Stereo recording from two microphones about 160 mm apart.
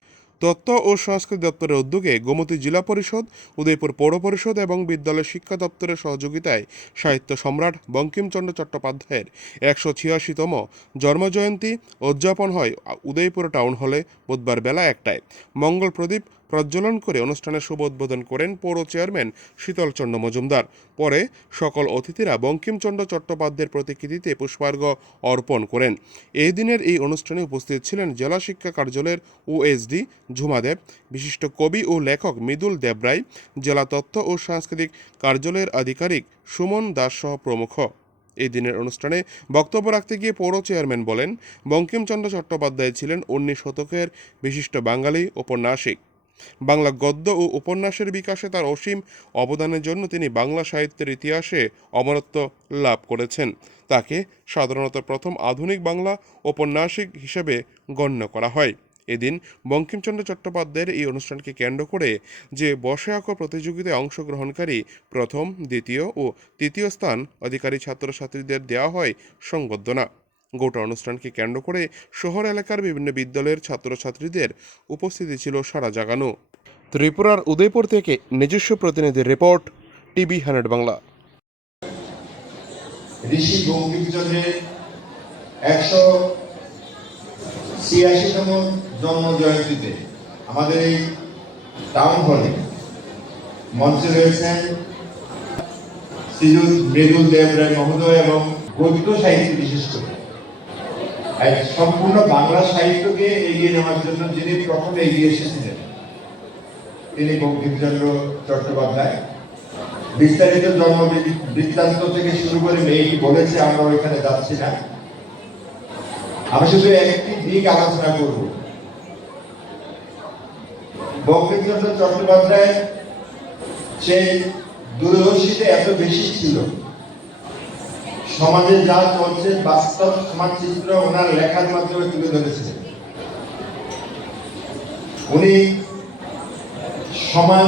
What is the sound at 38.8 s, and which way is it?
Speech, 40° right (ahead or behind).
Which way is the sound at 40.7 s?
50° right (ahead or behind).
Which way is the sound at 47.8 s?
45° right (ahead or behind).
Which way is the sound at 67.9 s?
50° right (ahead or behind).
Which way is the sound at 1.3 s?
45° right (ahead or behind).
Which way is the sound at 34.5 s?
40° right (ahead or behind).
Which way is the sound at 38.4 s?
50° right (ahead or behind).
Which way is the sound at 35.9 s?
40° right (ahead or behind).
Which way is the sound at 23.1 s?
40° right (ahead or behind).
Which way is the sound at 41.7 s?
35° right (ahead or behind).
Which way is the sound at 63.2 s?
40° right (ahead or behind).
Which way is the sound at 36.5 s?
30° right (ahead or behind).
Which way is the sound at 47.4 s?
35° right (ahead or behind).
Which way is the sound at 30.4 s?
40° right (ahead or behind).